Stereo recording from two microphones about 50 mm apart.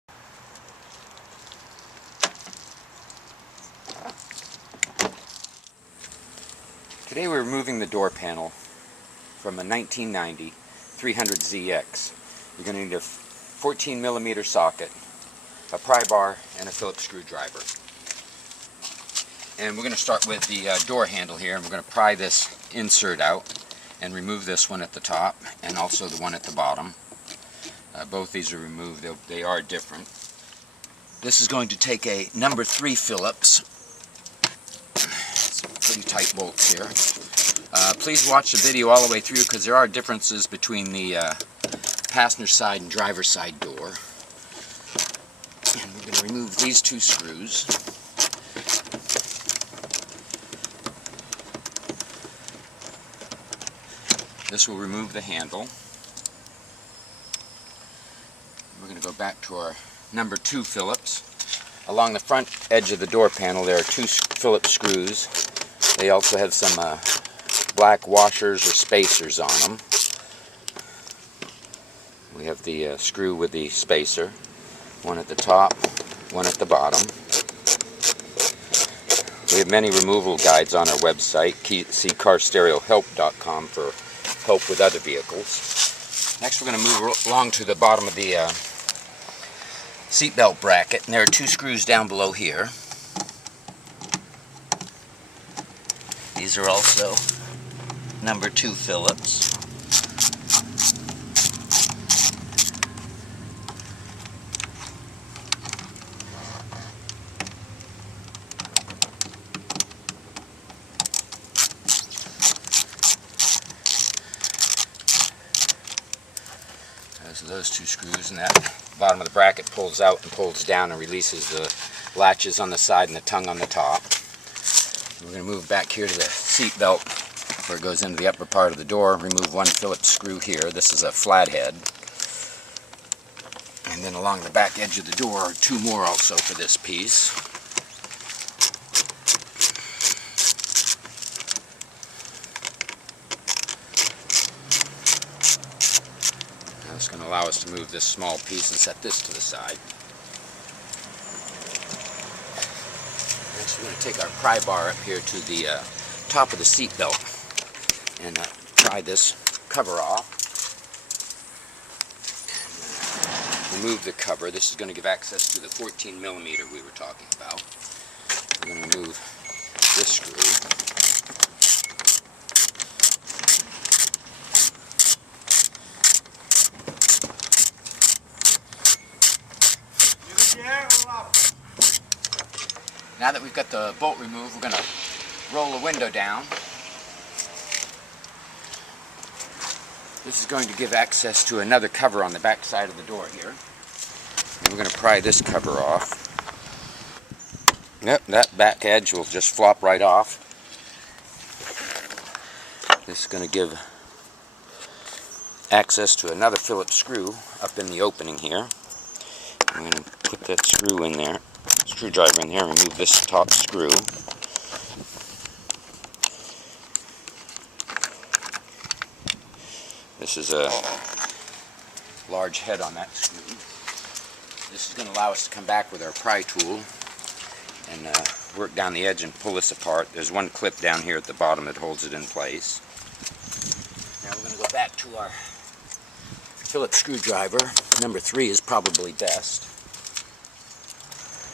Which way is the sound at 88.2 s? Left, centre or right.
Centre.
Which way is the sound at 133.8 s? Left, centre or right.
Left.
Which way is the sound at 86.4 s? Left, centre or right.
Left.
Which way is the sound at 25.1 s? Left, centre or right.
Centre.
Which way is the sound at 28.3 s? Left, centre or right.
Left.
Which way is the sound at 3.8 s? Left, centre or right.
Centre.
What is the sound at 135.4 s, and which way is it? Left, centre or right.
Speech, left.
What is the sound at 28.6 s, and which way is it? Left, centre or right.
Speech, left.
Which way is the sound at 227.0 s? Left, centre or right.
Centre.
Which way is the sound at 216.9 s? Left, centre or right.
Right.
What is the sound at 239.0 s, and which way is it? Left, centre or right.
Speech, left.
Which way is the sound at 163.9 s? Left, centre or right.
Left.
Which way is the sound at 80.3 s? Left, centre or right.
Centre.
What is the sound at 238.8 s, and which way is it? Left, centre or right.
Speech, centre.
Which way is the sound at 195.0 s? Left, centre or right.
Right.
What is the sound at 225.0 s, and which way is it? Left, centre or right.
Speech, centre.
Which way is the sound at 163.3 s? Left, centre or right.
Right.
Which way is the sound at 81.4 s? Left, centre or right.
Left.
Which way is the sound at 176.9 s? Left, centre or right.
Centre.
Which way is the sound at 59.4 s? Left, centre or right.
Centre.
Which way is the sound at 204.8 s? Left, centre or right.
Centre.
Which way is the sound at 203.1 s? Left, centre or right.
Left.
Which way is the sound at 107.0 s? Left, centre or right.
Centre.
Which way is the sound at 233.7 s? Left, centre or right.
Left.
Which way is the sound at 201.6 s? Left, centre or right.
Left.